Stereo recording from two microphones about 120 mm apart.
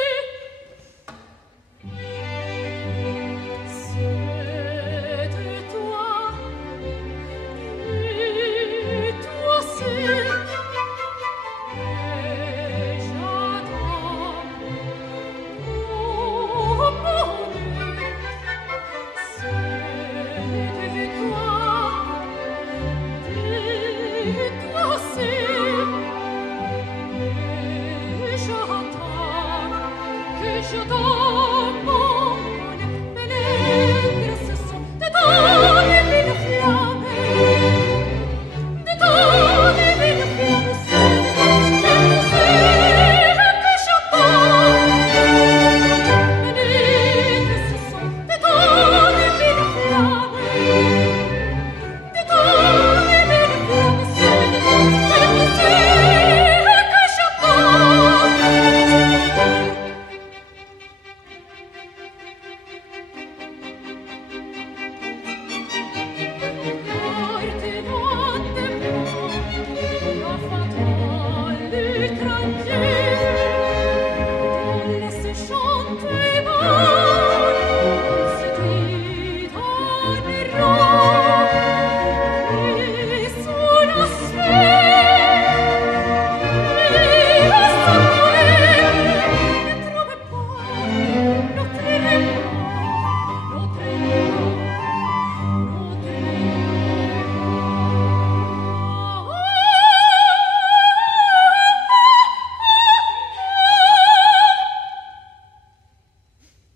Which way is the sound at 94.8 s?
Centre (ahead or behind).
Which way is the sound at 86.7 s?
15° left (ahead or behind).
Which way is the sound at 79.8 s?
15° left (ahead or behind).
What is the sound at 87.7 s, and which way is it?
Opera, centre (ahead or behind).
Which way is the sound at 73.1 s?
5° left (ahead or behind).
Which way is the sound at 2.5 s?
Centre (ahead or behind).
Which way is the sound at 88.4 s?
20° left (ahead or behind).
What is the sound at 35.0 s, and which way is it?
Opera, 20° left (ahead or behind).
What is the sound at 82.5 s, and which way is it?
Opera, 20° left (ahead or behind).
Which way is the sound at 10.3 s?
Centre (ahead or behind).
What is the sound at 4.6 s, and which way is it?
Music, 15° left (ahead or behind).